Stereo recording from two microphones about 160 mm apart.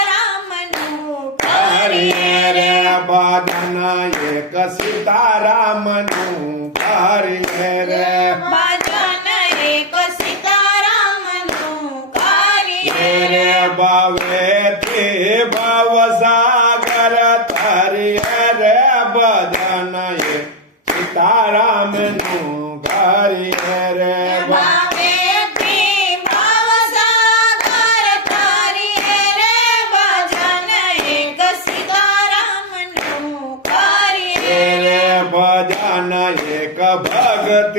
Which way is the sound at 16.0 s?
50° right (ahead or behind).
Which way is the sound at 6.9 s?
50° right (ahead or behind).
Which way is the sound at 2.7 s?
50° right (ahead or behind).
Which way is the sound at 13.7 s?
50° right (ahead or behind).